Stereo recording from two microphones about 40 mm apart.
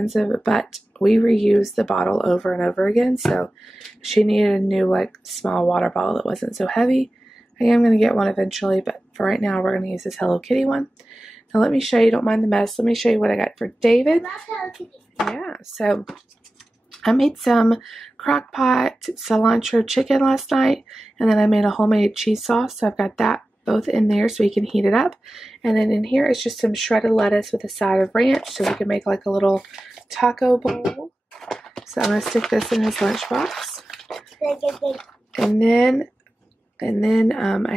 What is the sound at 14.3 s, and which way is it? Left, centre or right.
Speech, centre.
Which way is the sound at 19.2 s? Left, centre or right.
Centre.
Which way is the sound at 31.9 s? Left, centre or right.
Centre.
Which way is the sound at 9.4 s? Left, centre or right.
Left.